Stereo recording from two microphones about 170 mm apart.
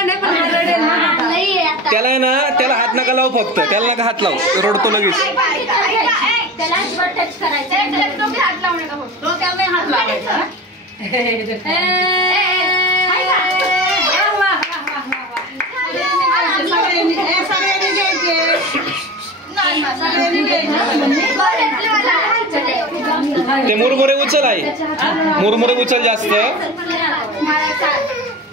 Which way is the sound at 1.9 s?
60° right (ahead or behind).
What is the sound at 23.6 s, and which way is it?
A woman's voice, 60° right (ahead or behind).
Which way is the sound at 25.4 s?
40° right (ahead or behind).